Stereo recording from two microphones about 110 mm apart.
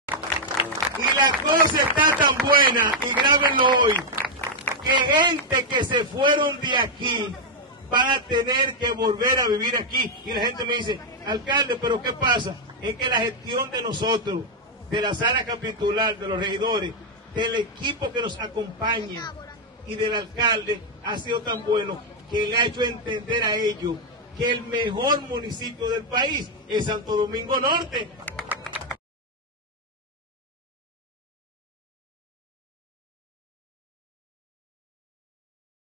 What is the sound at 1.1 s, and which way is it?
A man's voice, 45° right (ahead or behind).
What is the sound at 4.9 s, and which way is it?
A man's voice, 45° right (ahead or behind).